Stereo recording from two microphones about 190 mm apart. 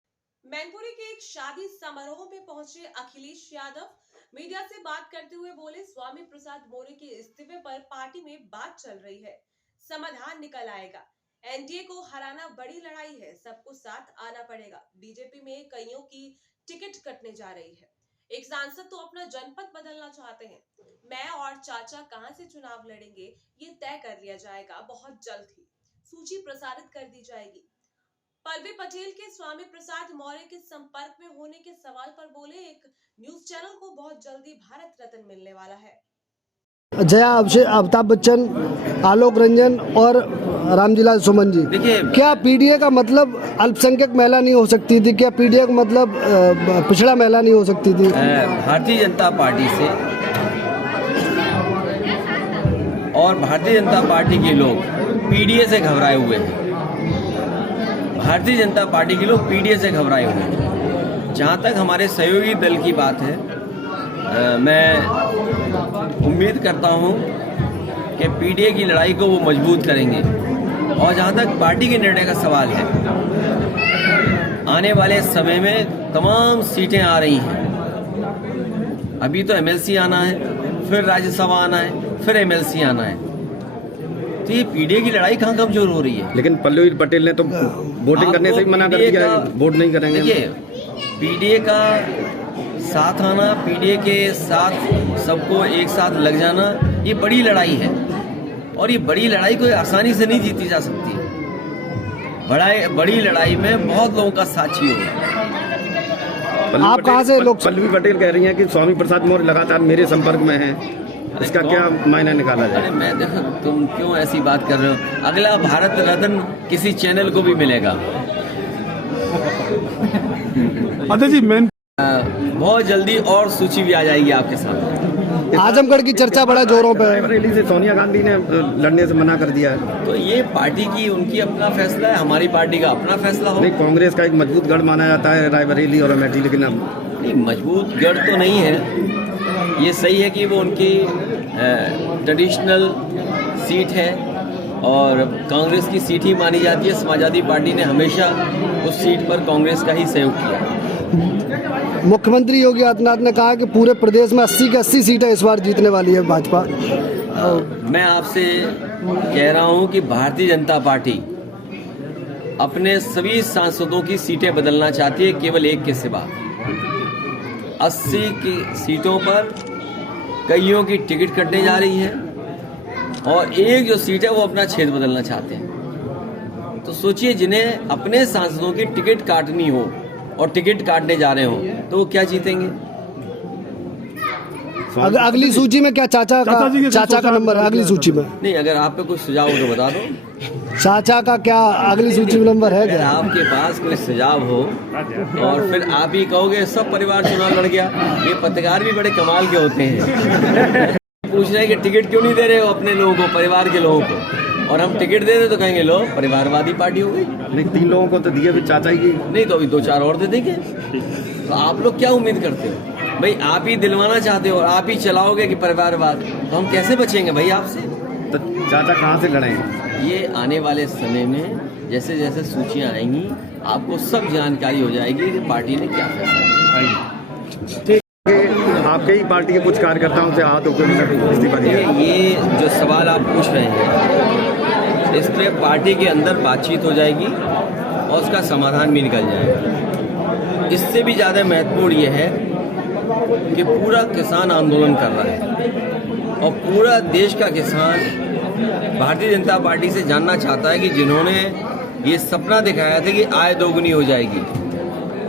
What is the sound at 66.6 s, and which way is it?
A man's voice, 45° left (ahead or behind).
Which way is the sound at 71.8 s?
10° left (ahead or behind).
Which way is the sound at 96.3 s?
45° left (ahead or behind).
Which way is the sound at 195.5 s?
40° left (ahead or behind).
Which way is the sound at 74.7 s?
45° left (ahead or behind).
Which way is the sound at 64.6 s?
45° left (ahead or behind).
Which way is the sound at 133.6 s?
90° left.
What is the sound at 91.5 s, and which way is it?
Speech, 45° left (ahead or behind).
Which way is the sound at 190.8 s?
30° left (ahead or behind).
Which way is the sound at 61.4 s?
45° left (ahead or behind).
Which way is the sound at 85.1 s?
45° left (ahead or behind).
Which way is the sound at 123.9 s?
45° left (ahead or behind).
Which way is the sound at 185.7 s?
30° left (ahead or behind).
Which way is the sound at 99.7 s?
45° left (ahead or behind).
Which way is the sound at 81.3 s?
45° left (ahead or behind).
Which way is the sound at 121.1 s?
20° right (ahead or behind).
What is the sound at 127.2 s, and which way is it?
A man's voice, 90° left.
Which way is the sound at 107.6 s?
75° left (ahead or behind).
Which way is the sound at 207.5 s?
90° left.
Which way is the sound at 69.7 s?
45° left (ahead or behind).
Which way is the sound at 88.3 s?
90° left.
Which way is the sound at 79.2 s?
45° left (ahead or behind).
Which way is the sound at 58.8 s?
50° left (ahead or behind).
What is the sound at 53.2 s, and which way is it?
A man's voice, 45° left (ahead or behind).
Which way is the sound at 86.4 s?
80° left.